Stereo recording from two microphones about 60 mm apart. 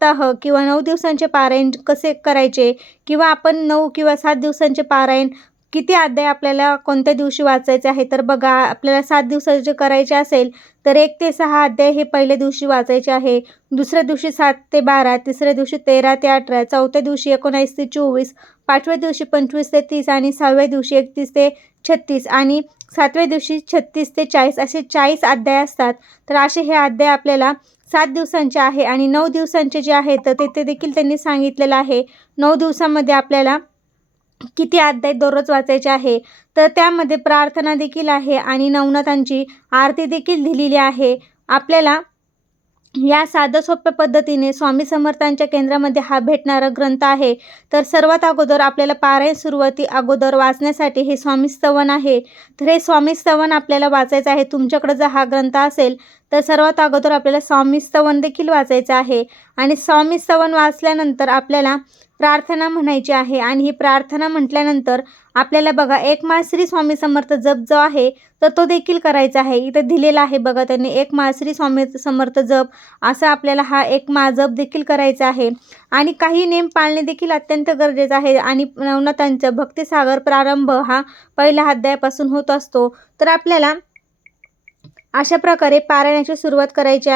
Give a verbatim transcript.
सप्ताह किंवा नऊ दिवसांचे पारायण कसे करायचे किंवा आपण नऊ किंवा सात दिवसांचे पारायण किती अध्याय आपल्याला कोणत्या दिवशी वाचायचे आहे, तर बघा आपल्याला सात दिवसाचे करायचे असेल तर एक ते सहा अध्याय हे पहिल्या दिवशी वाचायचे आहे, दुसऱ्या दिवशी सात ते बारा, तिसऱ्या दिवशी तेरा ते अठरा, चौथ्या दिवशी एकोणावीस ते चोवीस, पाचव्या दिवशी पंचवीस ते तीस आणि सहाव्या दिवशी एकतीस ते छत्तीस आणि सातव्या दिवशी छत्तीस ते चाळीस असे चाळीस अध्याय असतात. तर असे हे अध्याय आपल्याला सात दिवसांचे आहे. आणि नऊ दिवसांचे जे आहे तर ते देखील त्यांनी सांगितलेलं आहे नऊ दिवसामध्ये आपल्याला किती अध्याय दररोज वाचायचे आहे. तर त्यामध्ये प्रार्थना देखील आहे आणि नवनाथांची आरती देखील दिलेली आहे. आपल्याला या साध्या सोप्या पद्धतीने स्वामी समर्थांच्या केंद्रामध्ये हा भेटणारा ग्रंथ आहे. तर सर्वात अगोदर आपल्याला पारायण सुरुवाती अगोदर वाचण्यासाठी हे स्वामी स्तवन आहे. तर हे स्वामी स्तवन आपल्याला वाचायचं आहे. तुमच्याकडे जर हा ग्रंथ असेल तर सर्वात अगोदर आपल्याला स्वामी स्तवन देखील वाचायचं आहे. आणि स्वामी स्तवन वाचल्यानंतर आपल्याला प्रार्थना म्हणायची आहे. आणि ही प्रार्थना म्हटल्यानंतर आपल्याला बघा एक माळ श्री स्वामी समर्थ जप जो आहे तर तो देखील करायचा आहे. इथं दिलेला आहे बघा त्यांनी एक माळ श्री स्वामी समर्थ जप असा आपल्याला हा एक माळ जप देखील करायचा आहे. आणि काही नेम पाळणे देखील अत्यंत गरजेचं आहे. आणि नवनाथांचा भक्तिसागर प्रारंभ हा पहिल्या अध्यायापासून होत असतो. तर आपल्याला अशा प्रकारे पारायणाची सुरुवात करायची आहे.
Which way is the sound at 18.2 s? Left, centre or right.
Right.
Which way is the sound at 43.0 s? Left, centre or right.
Right.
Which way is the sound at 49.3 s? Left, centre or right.
Centre.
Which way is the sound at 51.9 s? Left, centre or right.
Right.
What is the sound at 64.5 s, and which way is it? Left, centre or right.
A woman's voice, right.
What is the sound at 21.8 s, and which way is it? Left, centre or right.
Speech, right.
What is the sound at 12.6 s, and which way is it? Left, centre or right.
A woman's voice, right.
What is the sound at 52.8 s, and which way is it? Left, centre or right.
Speech, centre.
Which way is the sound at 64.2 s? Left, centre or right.
Centre.